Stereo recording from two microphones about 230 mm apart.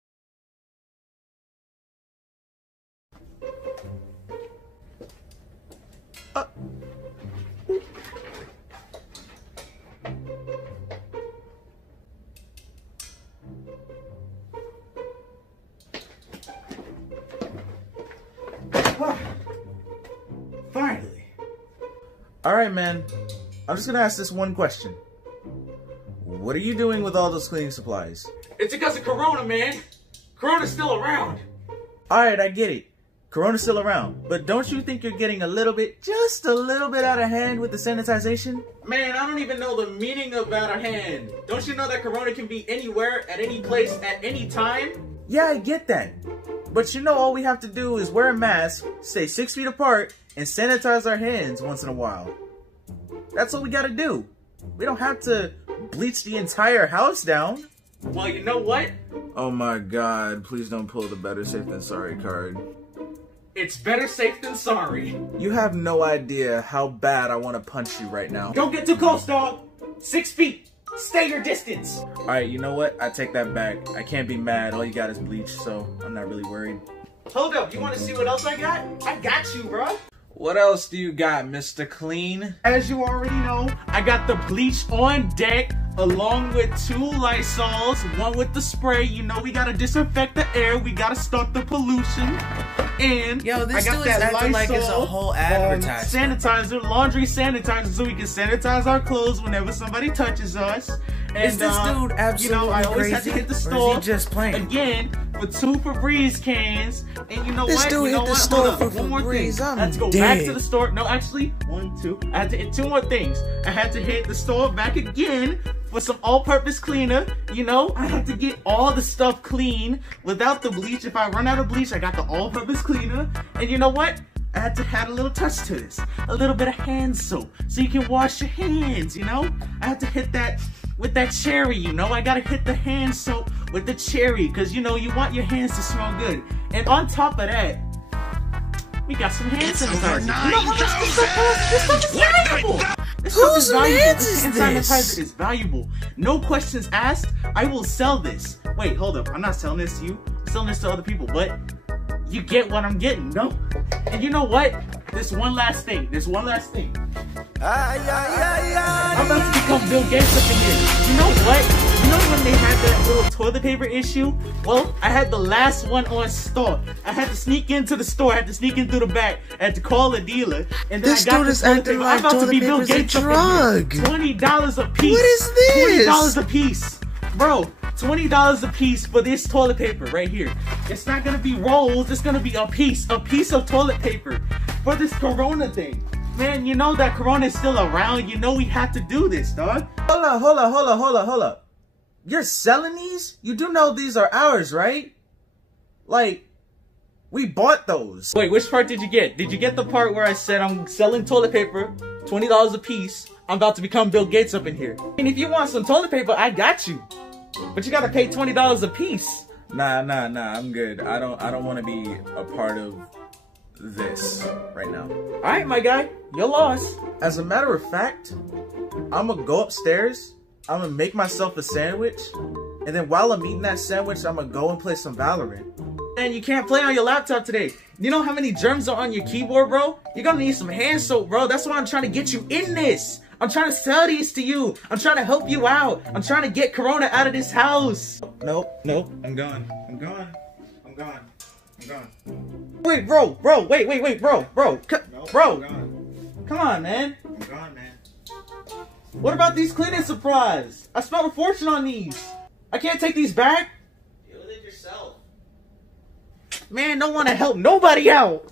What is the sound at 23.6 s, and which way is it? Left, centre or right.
Speech, centre.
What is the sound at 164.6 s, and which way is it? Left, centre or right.
Speech, centre.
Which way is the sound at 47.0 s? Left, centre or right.
Centre.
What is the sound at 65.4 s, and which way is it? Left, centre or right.
Speech, centre.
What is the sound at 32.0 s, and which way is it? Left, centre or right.
Speech, centre.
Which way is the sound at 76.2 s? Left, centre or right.
Centre.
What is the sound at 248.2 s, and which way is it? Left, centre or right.
Music, centre.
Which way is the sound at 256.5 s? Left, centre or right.
Centre.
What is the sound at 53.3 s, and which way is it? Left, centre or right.
Speech, centre.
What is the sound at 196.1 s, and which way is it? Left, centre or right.
Speech, centre.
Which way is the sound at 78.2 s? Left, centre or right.
Centre.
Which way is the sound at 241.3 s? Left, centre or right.
Centre.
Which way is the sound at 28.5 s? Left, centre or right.
Centre.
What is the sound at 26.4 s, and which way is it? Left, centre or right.
Speech, centre.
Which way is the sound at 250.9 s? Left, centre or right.
Centre.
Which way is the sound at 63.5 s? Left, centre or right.
Centre.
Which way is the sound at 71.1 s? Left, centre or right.
Centre.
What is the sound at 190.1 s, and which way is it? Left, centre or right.
Speech, centre.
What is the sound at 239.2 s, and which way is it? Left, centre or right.
Speech, right.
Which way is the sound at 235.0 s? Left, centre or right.
Centre.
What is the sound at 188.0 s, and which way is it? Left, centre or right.
Speech, centre.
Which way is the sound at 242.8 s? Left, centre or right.
Centre.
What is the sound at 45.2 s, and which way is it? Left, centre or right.
Speech, centre.